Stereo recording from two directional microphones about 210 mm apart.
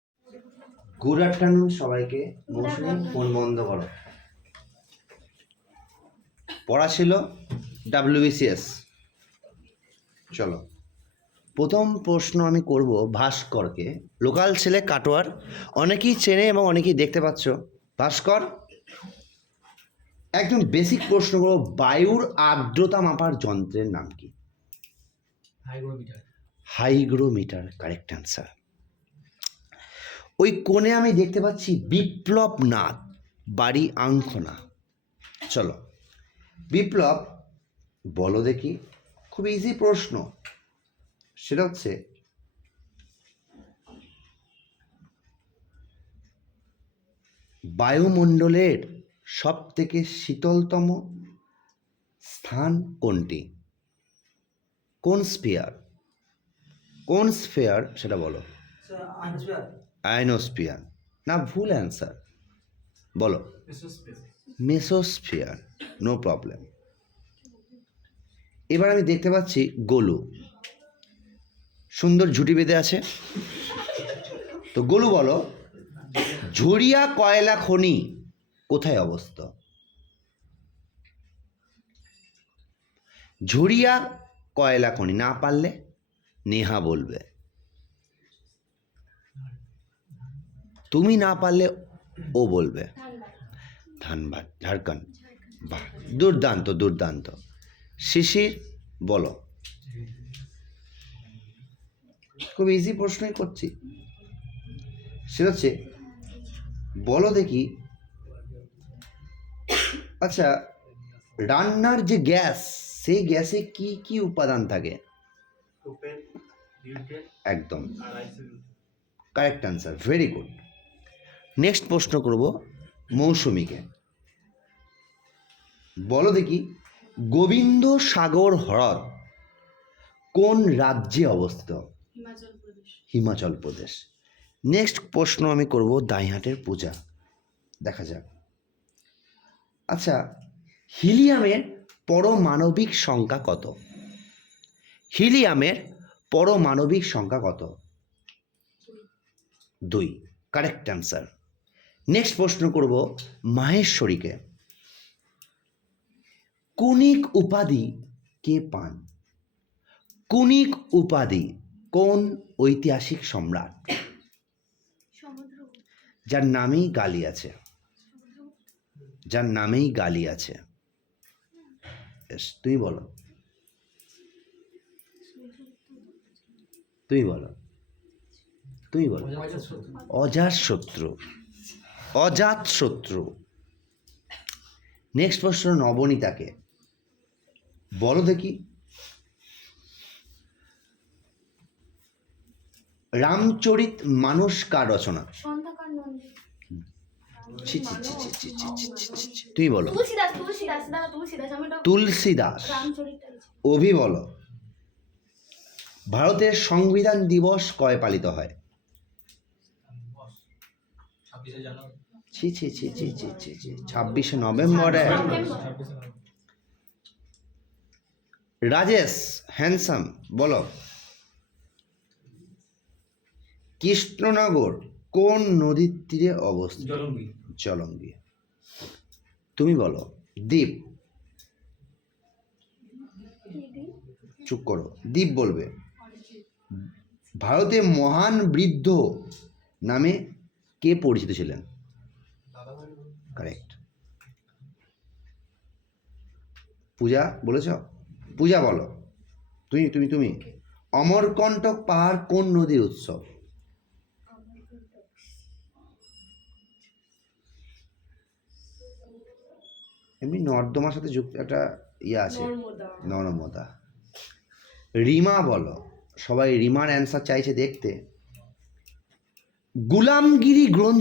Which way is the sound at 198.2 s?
50° left (ahead or behind).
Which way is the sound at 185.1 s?
50° left (ahead or behind).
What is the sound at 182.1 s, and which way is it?
Speech, 50° left (ahead or behind).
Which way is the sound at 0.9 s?
50° left (ahead or behind).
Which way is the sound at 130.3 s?
50° left (ahead or behind).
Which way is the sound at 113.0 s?
55° left (ahead or behind).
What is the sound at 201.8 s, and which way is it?
Speech, 50° left (ahead or behind).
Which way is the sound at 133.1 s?
50° left (ahead or behind).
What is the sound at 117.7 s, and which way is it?
Speech, 50° left (ahead or behind).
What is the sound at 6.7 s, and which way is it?
Speech, 50° left (ahead or behind).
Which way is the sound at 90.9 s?
45° left (ahead or behind).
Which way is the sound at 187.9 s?
55° left (ahead or behind).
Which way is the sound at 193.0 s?
55° left (ahead or behind).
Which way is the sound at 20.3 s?
55° left (ahead or behind).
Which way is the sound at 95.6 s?
50° left (ahead or behind).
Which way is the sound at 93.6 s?
50° left (ahead or behind).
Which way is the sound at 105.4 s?
50° left (ahead or behind).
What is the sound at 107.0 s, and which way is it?
Speech, 55° left (ahead or behind).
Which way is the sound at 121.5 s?
45° left (ahead or behind).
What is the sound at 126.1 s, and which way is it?
Speech, 55° left (ahead or behind).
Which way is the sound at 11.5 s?
50° left (ahead or behind).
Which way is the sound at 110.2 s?
55° left (ahead or behind).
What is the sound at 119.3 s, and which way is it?
Speech, 50° left (ahead or behind).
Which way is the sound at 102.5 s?
55° left (ahead or behind).